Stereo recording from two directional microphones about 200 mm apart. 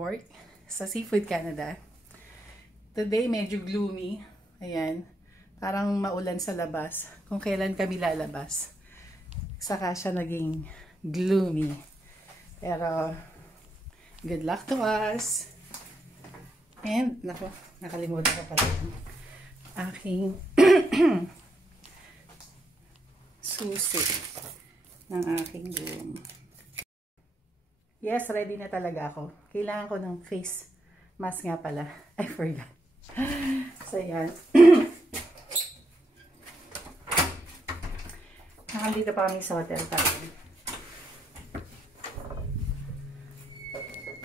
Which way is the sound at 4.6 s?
20° left (ahead or behind).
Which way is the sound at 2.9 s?
20° left (ahead or behind).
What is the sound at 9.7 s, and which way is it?
A woman's voice, 15° left (ahead or behind).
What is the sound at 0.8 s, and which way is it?
Speech, centre (ahead or behind).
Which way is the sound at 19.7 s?
5° right (ahead or behind).